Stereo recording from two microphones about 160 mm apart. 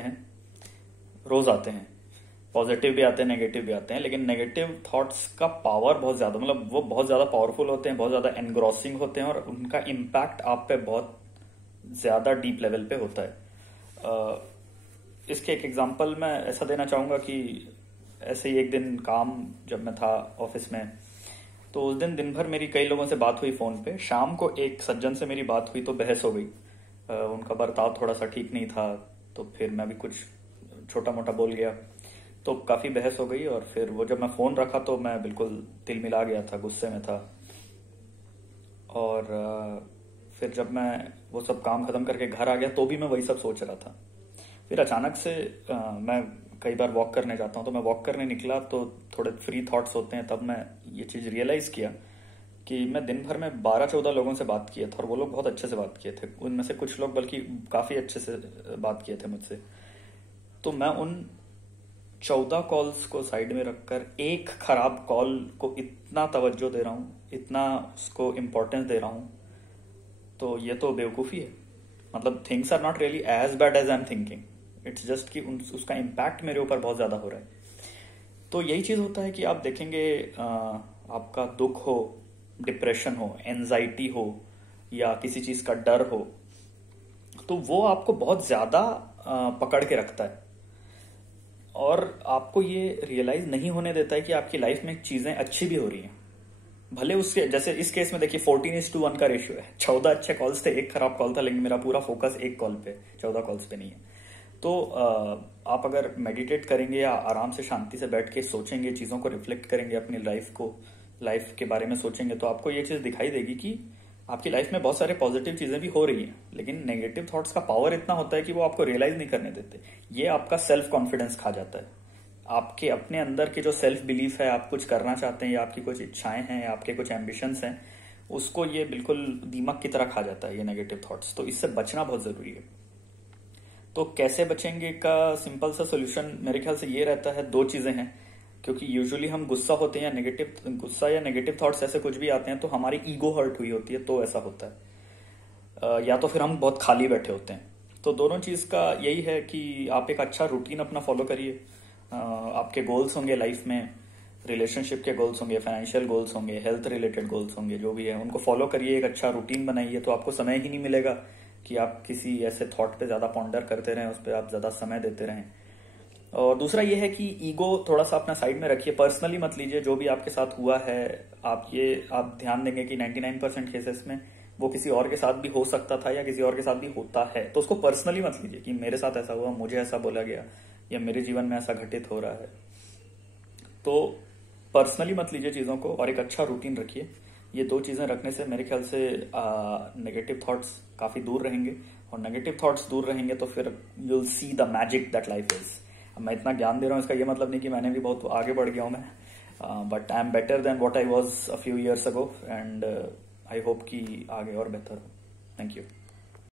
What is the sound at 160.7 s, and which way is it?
Speech, 15° left (ahead or behind).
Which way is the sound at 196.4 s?
10° left (ahead or behind).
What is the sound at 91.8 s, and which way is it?
Speech, 10° left (ahead or behind).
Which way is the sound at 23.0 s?
10° left (ahead or behind).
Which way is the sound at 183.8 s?
10° left (ahead or behind).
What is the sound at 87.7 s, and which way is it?
Speech, 10° left (ahead or behind).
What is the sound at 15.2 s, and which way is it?
A man's voice, 10° left (ahead or behind).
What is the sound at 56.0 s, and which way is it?
A man's voice, 10° left (ahead or behind).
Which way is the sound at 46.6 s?
10° left (ahead or behind).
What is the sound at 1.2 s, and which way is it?
A man's voice, 10° left (ahead or behind).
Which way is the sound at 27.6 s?
10° left (ahead or behind).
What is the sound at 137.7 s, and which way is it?
Speech, 10° left (ahead or behind).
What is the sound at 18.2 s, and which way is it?
A man's voice, 10° left (ahead or behind).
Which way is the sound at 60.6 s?
5° left (ahead or behind).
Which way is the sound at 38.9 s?
10° left (ahead or behind).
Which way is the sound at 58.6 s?
10° left (ahead or behind).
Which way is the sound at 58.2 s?
Centre (ahead or behind).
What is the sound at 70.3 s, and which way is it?
Speech, 10° left (ahead or behind).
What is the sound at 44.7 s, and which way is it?
A man's voice, 10° left (ahead or behind).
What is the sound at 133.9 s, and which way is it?
Speech, 15° left (ahead or behind).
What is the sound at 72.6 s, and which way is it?
Speech, 10° left (ahead or behind).